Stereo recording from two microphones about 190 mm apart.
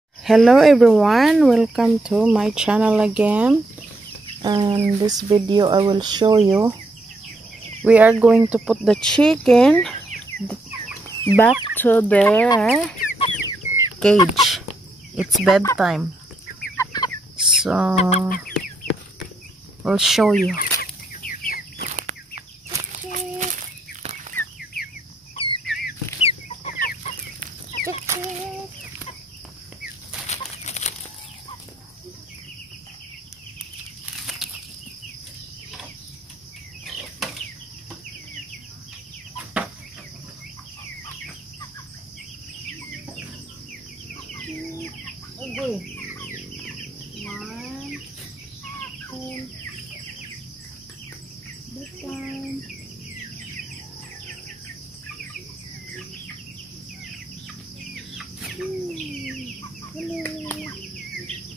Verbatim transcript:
Hello everyone, welcome to my channel again. And this video I will show you, we are going to put the chicken back to their cage. It's bedtime, so I'll show you. Okay. One, two, bedtime. Hmm. Hello.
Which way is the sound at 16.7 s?
20° left (ahead or behind).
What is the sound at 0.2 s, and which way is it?
Speech, centre (ahead or behind).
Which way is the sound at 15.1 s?
Centre (ahead or behind).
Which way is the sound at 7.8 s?
10° right (ahead or behind).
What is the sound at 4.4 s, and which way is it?
Speech, 25° right (ahead or behind).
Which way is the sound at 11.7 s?
10° left (ahead or behind).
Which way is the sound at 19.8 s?
5° right (ahead or behind).